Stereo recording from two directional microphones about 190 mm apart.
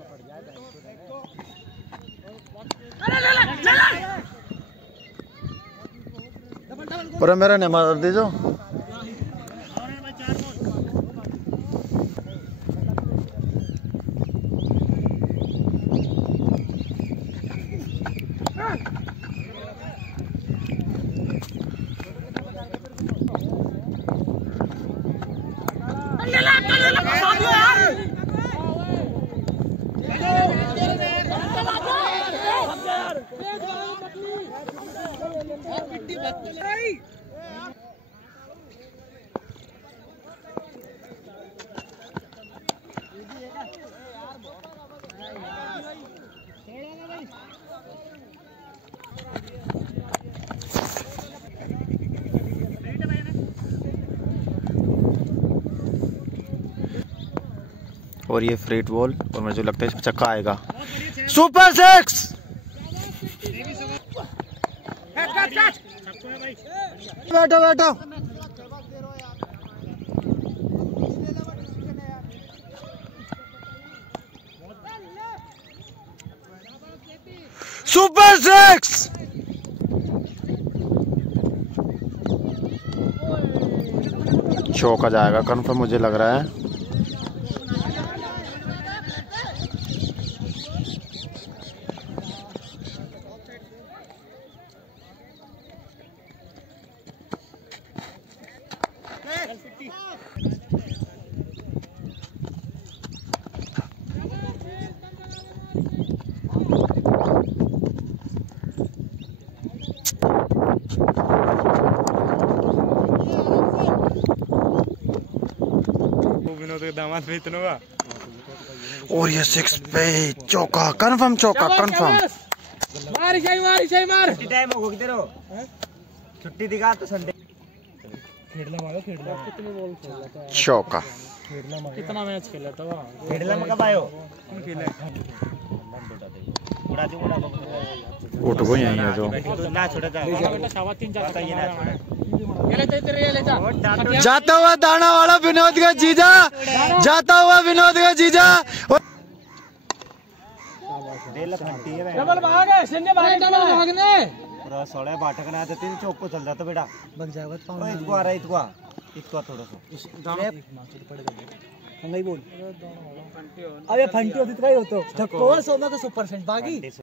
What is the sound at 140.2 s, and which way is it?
Speech, 45° right (ahead or behind).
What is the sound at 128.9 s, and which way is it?
Speech, 35° right (ahead or behind).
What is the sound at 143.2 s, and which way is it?
Vehicle, 60° right (ahead or behind).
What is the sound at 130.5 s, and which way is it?
Speech, 5° left (ahead or behind).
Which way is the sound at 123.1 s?
45° right (ahead or behind).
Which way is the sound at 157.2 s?
20° right (ahead or behind).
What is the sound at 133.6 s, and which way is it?
A man's voice, 35° right (ahead or behind).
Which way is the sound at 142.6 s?
60° right (ahead or behind).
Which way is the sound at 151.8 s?
40° right (ahead or behind).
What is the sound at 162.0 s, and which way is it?
Speech, 35° right (ahead or behind).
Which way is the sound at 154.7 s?
35° right (ahead or behind).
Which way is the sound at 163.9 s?
35° right (ahead or behind).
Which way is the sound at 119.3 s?
10° left (ahead or behind).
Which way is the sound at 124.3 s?
25° right (ahead or behind).